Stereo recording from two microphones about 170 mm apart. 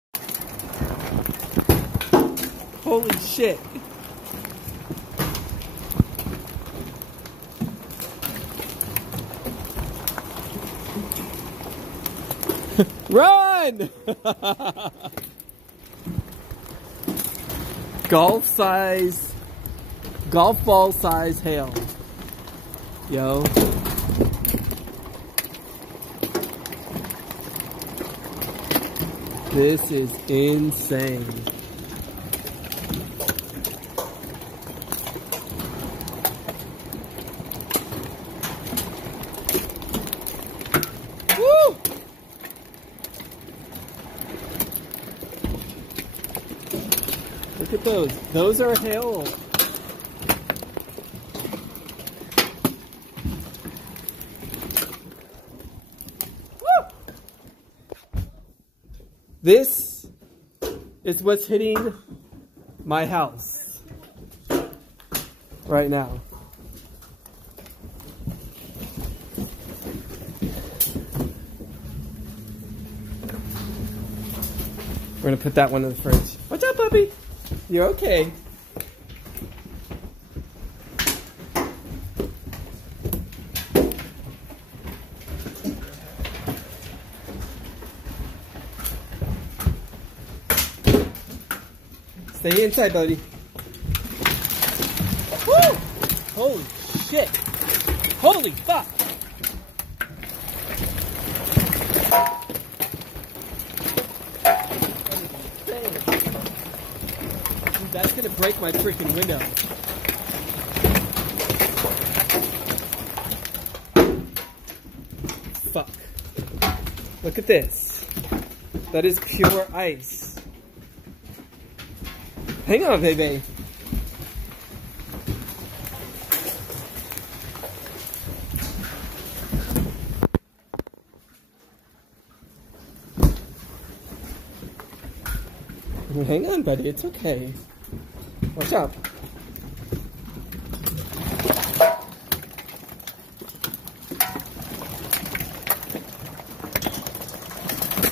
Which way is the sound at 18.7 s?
15° right (ahead or behind).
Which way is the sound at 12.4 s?
35° right (ahead or behind).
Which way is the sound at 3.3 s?
Centre (ahead or behind).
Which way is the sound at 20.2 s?
25° right (ahead or behind).